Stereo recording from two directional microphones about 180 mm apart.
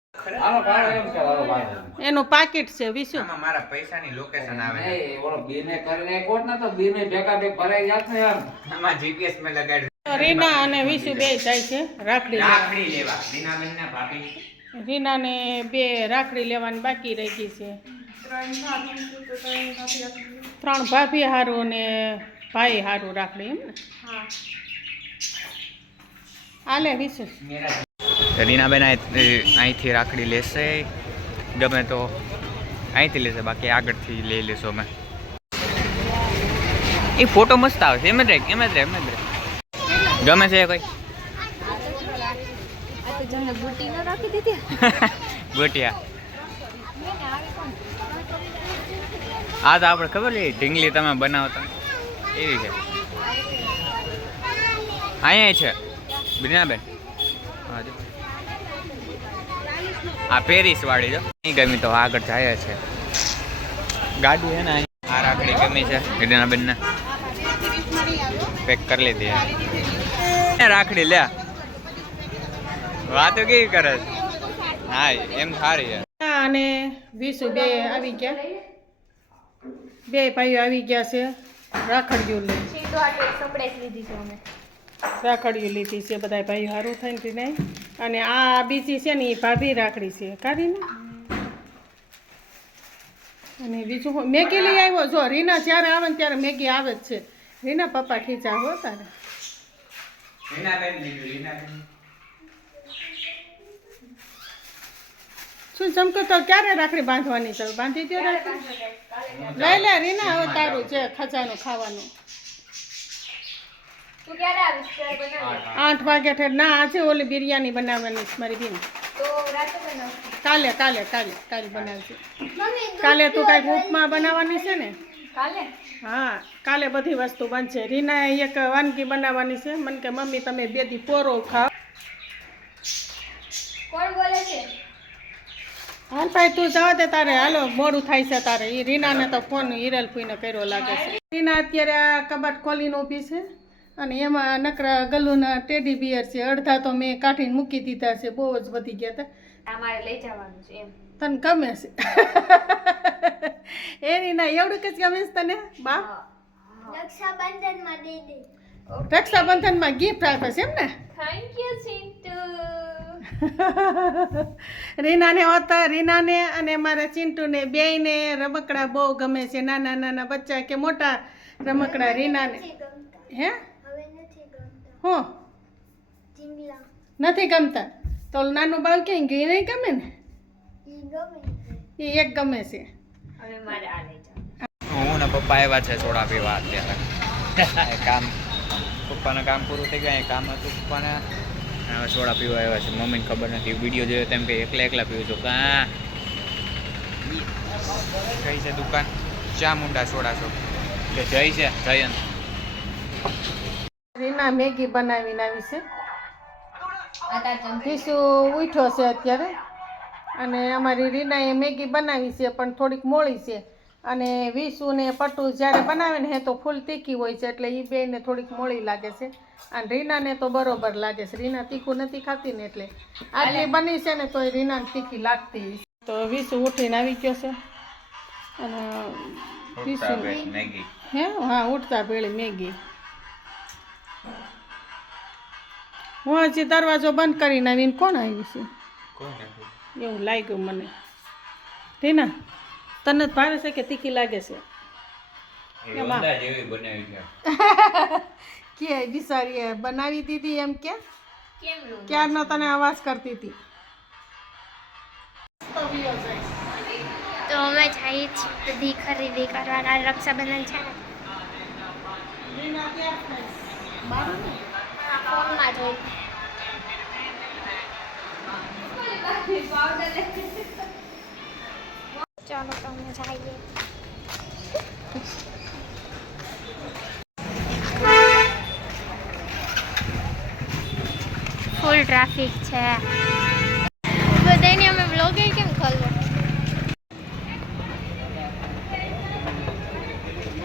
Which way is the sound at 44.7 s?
5° left (ahead or behind).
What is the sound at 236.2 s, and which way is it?
Speech, centre (ahead or behind).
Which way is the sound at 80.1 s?
10° right (ahead or behind).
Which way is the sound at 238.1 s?
15° left (ahead or behind).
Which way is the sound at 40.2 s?
5° left (ahead or behind).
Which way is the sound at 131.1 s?
35° right (ahead or behind).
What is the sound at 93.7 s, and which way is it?
A woman's voice, 5° right (ahead or behind).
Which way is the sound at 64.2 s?
10° right (ahead or behind).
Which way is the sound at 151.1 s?
Centre (ahead or behind).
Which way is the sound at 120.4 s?
10° right (ahead or behind).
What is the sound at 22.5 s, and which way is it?
Speech, 5° right (ahead or behind).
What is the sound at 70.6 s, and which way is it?
Speech, 5° right (ahead or behind).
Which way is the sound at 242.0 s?
Centre (ahead or behind).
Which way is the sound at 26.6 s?
5° right (ahead or behind).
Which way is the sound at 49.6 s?
Centre (ahead or behind).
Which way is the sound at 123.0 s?
10° right (ahead or behind).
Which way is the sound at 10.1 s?
Centre (ahead or behind).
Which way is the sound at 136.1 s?
Centre (ahead or behind).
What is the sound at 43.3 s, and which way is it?
Speech, 30° right (ahead or behind).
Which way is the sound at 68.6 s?
5° right (ahead or behind).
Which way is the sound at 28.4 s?
20° left (ahead or behind).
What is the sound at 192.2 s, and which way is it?
Speech, 20° left (ahead or behind).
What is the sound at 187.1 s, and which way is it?
Vehicle, 55° right (ahead or behind).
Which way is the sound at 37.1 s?
Centre (ahead or behind).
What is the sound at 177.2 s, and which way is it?
Laughter, centre (ahead or behind).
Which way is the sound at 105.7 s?
10° right (ahead or behind).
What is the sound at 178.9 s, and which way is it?
Speech, centre (ahead or behind).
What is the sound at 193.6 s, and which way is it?
Speech, 5° left (ahead or behind).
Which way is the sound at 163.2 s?
Centre (ahead or behind).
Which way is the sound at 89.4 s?
5° right (ahead or behind).